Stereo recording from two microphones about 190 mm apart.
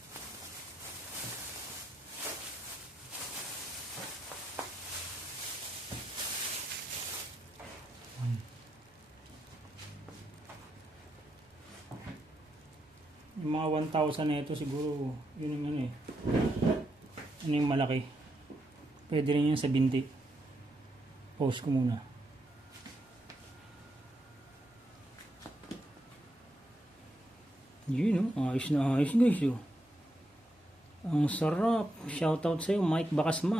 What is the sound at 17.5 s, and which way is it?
Speech, 25° right (ahead or behind).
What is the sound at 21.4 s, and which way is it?
Speech, 20° right (ahead or behind).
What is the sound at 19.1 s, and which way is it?
Speech, 25° right (ahead or behind).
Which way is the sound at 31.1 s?
5° left (ahead or behind).